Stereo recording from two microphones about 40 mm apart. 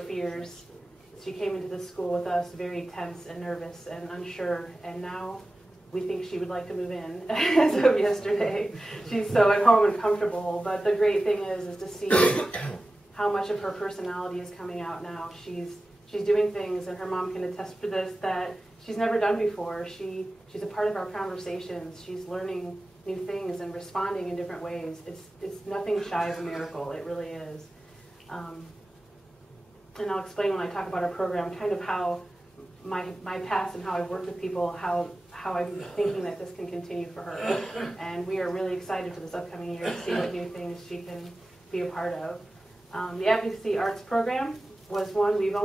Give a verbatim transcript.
fears. She came into the school with us very tense and nervous and unsure, and now we think she would like to move in as of yesterday. She's so at home and comfortable, but the great thing is is to see how much of her personality is coming out now. She's she's doing things, and her mom can attest for this, that she's never done before. She she's a part of our conversations. She's learning new things and responding in different ways. It's it's nothing shy of a miracle. It really is. Um, and I'll explain when I talk about our program kind of how my my past and how I've worked with people, how how I'm thinking that this can continue for her. And we are really excited for this upcoming year to see what new things she can be a part of. Um, the Advocacy Arts program was one we've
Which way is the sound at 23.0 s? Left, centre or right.
Centre.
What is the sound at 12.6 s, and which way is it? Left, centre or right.
A woman's voice, centre.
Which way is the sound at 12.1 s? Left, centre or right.
Left.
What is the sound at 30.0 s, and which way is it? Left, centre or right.
A woman's voice, centre.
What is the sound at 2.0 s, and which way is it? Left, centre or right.
Speech, left.